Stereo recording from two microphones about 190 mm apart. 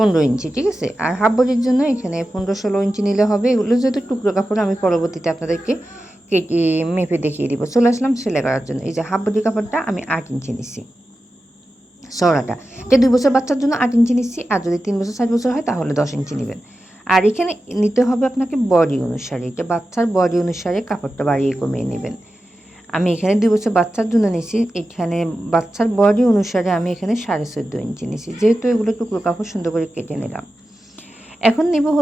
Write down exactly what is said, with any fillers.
পনেরো ইঞ্চি, ঠিক আছে। আর হাফ বডির জন্য এখানে পনেরো ষোলো ইঞ্চি নিলে হবে। এগুলো যেহেতু টুকরো কাপড়, আমি পরবর্তীতে আপনাদেরকে কেটে মেপে দেখিয়ে দিব। চলে আসলাম সেলাই করার জন্য। এই যে হাফ বডির কাপড়টা আমি আট ইঞ্চি নিচ্ছি, সরাটা এটা দুই বছর বাচ্চার জন্য আট ইঞ্চি নিচ্ছি, আর যদি তিন বছর ষাট বছর হয় তাহলে দশ ইঞ্চি নেবেন। আর এখানে নিতে হবে আপনাকে বডি অনুসারে, এটা বাচ্চার বডি অনুসারে কাপড়টা বাড়িয়ে কমিয়ে নেবেন। আমি এখানে দুই বছর বাচ্চার জন্য নিচ্ছি, এখানে বাচ্চার বডি অনুসারে আমি এখানে সাড়ে চোদ্দো ইঞ্চি নিচ্ছি, যেহেতু এগুলো টুকরো কাপড় সুন্দর করে কেটে নিলাম। এখন নিব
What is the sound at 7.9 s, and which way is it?
A woman's voice, 15° left (ahead or behind).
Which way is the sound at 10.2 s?
15° left (ahead or behind).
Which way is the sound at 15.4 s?
Centre (ahead or behind).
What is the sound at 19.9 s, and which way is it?
Speech, 15° left (ahead or behind).